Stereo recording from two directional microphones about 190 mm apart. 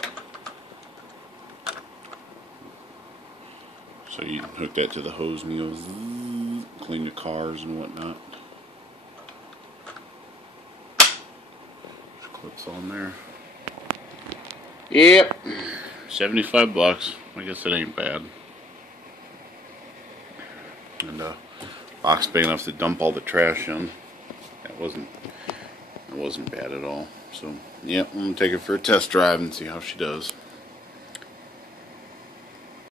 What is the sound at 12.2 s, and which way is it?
Speech, 15° right (ahead or behind).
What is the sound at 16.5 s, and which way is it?
Speech, 5° right (ahead or behind).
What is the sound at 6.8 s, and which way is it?
Speech, 30° right (ahead or behind).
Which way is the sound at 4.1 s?
35° right (ahead or behind).